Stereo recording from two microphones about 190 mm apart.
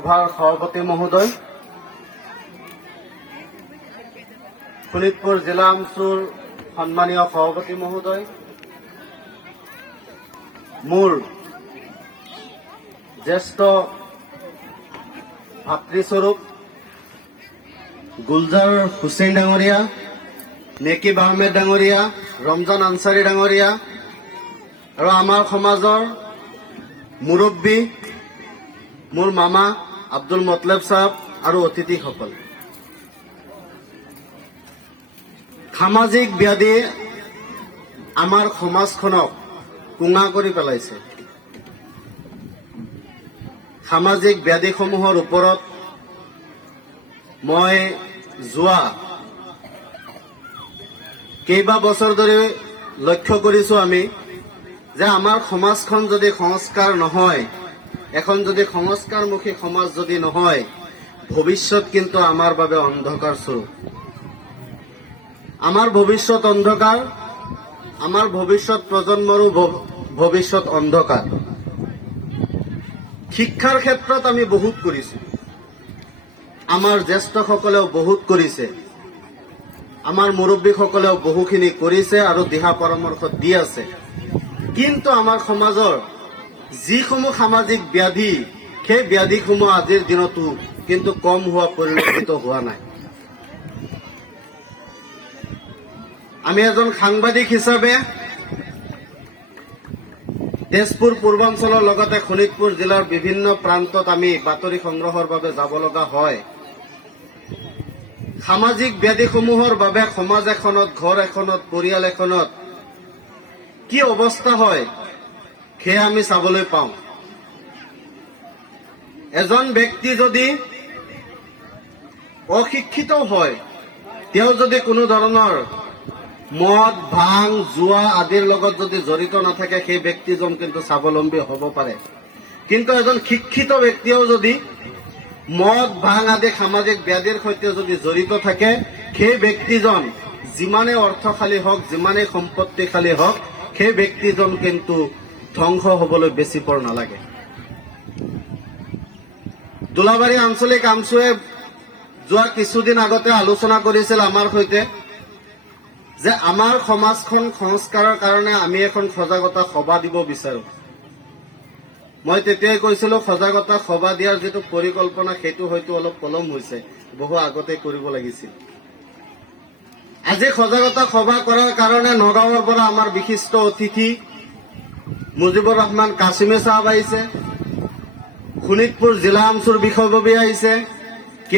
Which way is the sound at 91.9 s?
5° right (ahead or behind).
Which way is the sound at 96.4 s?
60° left (ahead or behind).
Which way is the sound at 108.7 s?
70° left (ahead or behind).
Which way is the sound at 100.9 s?
60° left (ahead or behind).